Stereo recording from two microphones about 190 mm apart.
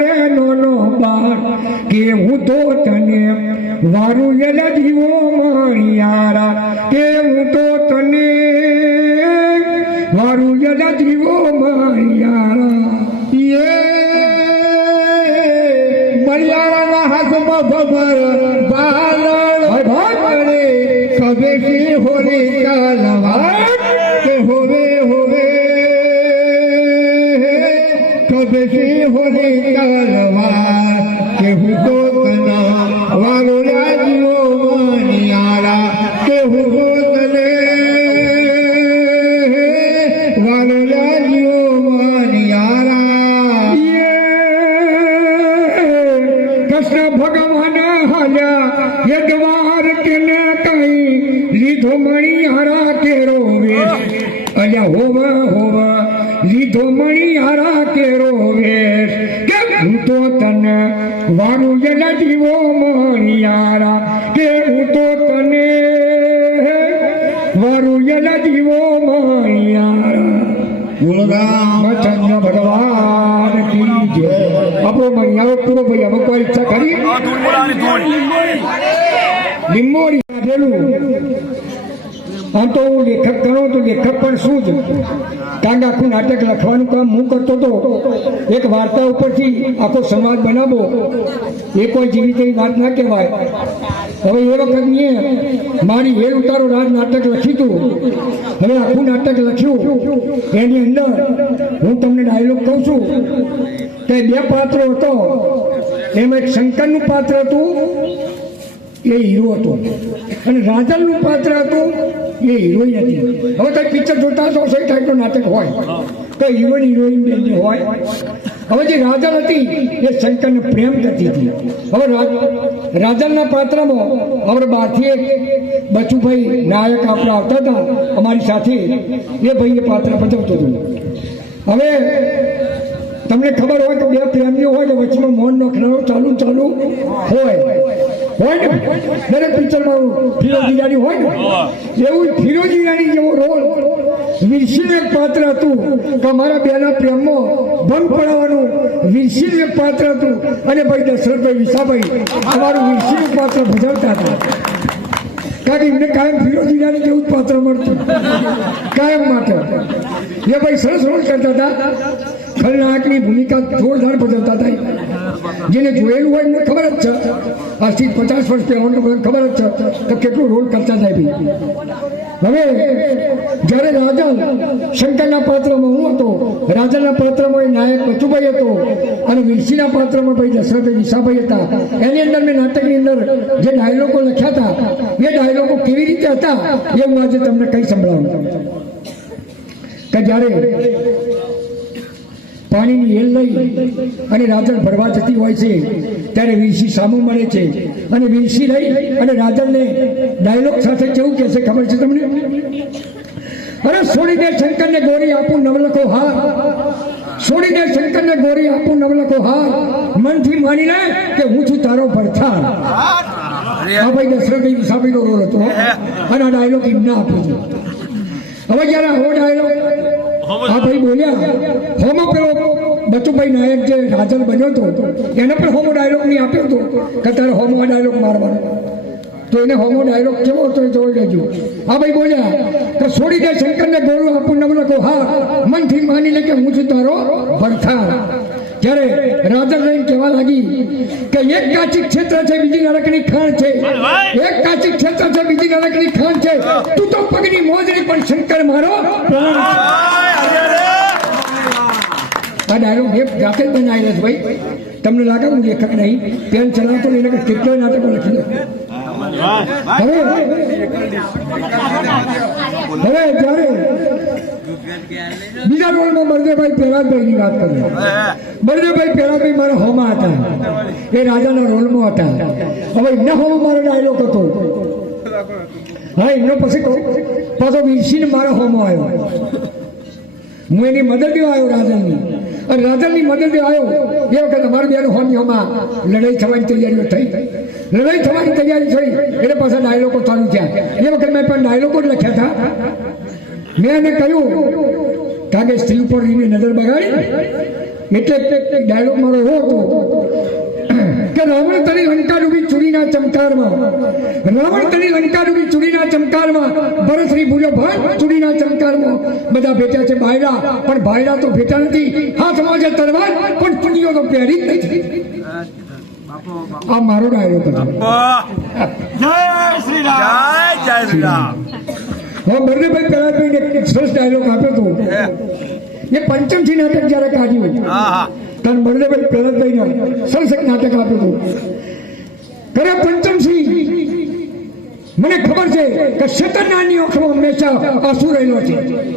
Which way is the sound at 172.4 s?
55° right (ahead or behind).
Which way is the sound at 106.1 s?
45° right (ahead or behind).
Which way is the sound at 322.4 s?
55° right (ahead or behind).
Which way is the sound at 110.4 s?
45° right (ahead or behind).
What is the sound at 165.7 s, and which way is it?
A man's voice, 50° right (ahead or behind).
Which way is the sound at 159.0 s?
50° right (ahead or behind).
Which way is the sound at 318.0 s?
20° left (ahead or behind).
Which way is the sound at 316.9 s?
60° right (ahead or behind).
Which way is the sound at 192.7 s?
50° right (ahead or behind).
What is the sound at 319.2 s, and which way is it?
A man's voice, 20° right (ahead or behind).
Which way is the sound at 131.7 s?
35° right (ahead or behind).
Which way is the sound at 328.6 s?
50° right (ahead or behind).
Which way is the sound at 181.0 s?
45° right (ahead or behind).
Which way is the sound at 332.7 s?
50° right (ahead or behind).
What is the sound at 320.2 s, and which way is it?
Speech, 20° left (ahead or behind).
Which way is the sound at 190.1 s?
55° right (ahead or behind).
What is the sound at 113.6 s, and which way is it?
A man's voice, 45° right (ahead or behind).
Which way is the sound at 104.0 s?
40° right (ahead or behind).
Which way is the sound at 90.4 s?
40° right (ahead or behind).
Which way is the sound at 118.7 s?
40° right (ahead or behind).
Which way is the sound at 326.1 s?
45° right (ahead or behind).